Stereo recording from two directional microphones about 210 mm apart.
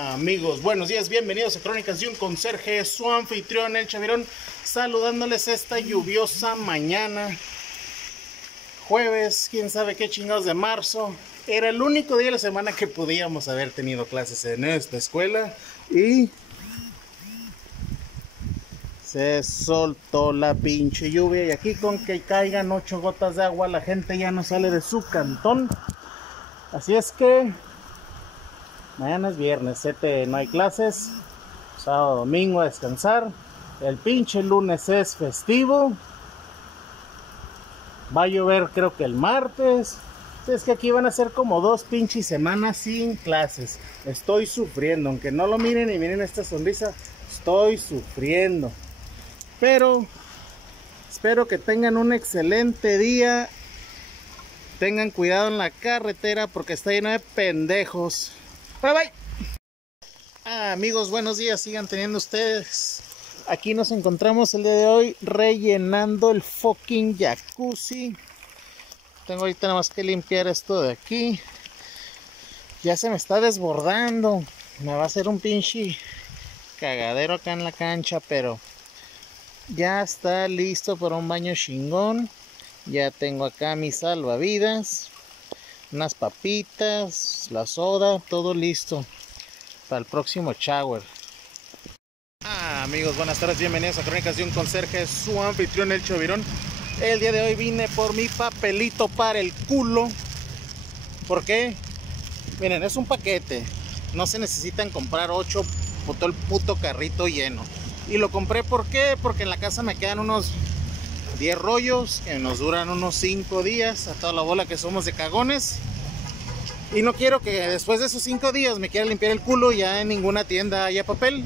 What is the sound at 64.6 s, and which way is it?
Speech, 10° left (ahead or behind).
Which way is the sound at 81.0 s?
10° right (ahead or behind).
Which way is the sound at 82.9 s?
5° right (ahead or behind).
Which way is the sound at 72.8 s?
15° right (ahead or behind).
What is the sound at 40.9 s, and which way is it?
Speech, 25° left (ahead or behind).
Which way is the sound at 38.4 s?
30° left (ahead or behind).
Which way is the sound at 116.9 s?
5° left (ahead or behind).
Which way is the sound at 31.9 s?
25° left (ahead or behind).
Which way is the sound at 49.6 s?
55° right (ahead or behind).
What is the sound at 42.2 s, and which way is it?
Speech, 5° right (ahead or behind).